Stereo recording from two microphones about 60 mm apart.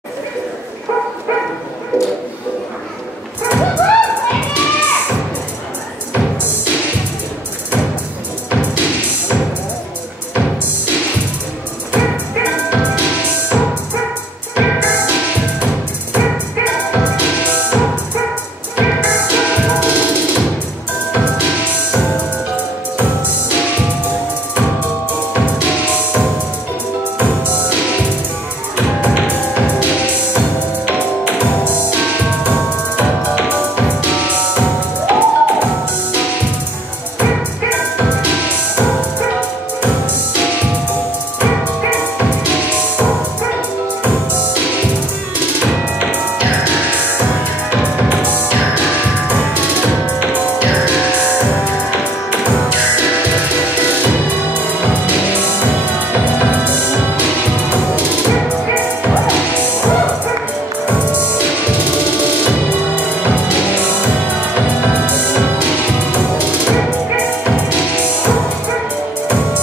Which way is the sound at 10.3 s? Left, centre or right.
Right.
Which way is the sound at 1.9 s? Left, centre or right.
Right.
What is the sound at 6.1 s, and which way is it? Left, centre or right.
Music, right.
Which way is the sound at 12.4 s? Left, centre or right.
Right.